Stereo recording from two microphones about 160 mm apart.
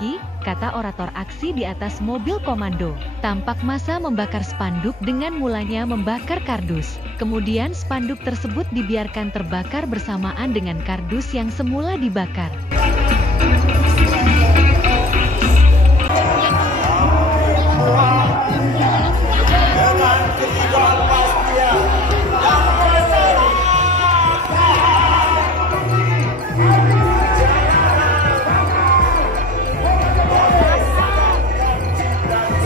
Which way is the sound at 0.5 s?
Centre (ahead or behind).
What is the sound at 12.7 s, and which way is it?
Music, 45° right (ahead or behind).